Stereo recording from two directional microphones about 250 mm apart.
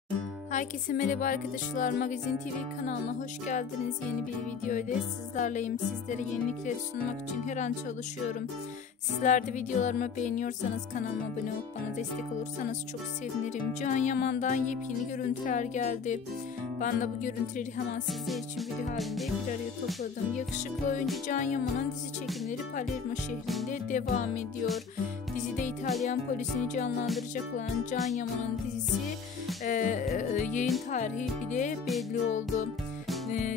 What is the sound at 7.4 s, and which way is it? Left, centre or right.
Speech, left.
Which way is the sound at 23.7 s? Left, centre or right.
Left.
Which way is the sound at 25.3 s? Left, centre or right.
Left.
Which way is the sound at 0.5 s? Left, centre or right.
Left.